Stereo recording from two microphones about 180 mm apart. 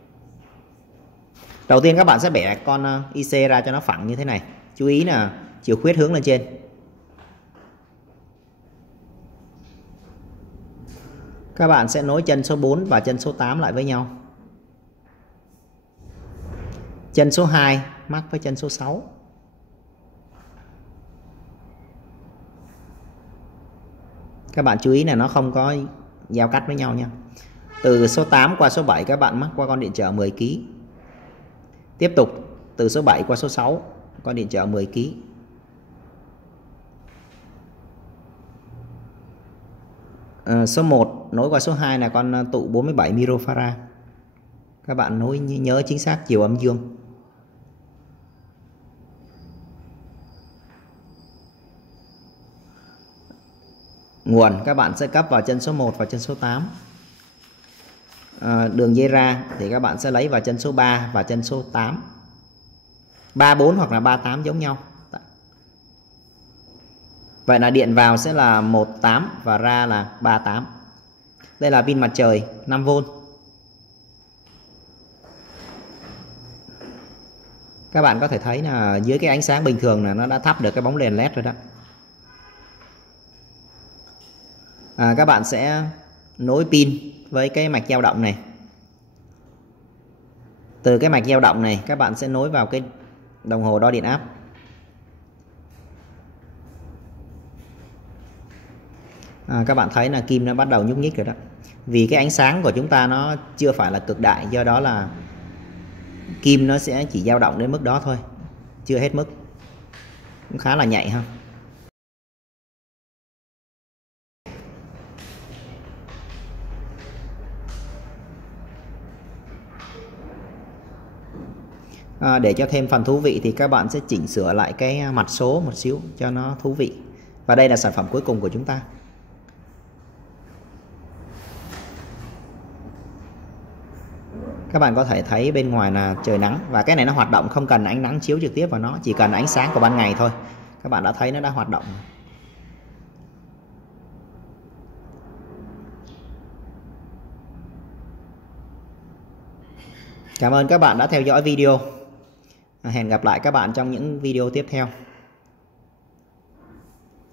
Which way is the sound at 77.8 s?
45° left (ahead or behind).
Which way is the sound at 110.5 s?
45° left (ahead or behind).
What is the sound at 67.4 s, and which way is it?
Speech, 45° left (ahead or behind).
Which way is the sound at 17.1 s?
45° left (ahead or behind).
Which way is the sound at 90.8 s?
45° left (ahead or behind).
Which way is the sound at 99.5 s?
45° left (ahead or behind).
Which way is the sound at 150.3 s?
45° left (ahead or behind).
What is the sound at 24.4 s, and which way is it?
Speech, 45° left (ahead or behind).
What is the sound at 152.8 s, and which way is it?
A man's voice, 45° left (ahead or behind).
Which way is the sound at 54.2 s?
45° left (ahead or behind).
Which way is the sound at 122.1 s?
45° left (ahead or behind).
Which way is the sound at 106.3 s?
40° left (ahead or behind).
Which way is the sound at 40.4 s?
45° left (ahead or behind).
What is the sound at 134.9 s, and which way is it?
A man's voice, 45° left (ahead or behind).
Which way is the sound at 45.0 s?
45° left (ahead or behind).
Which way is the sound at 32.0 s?
45° left (ahead or behind).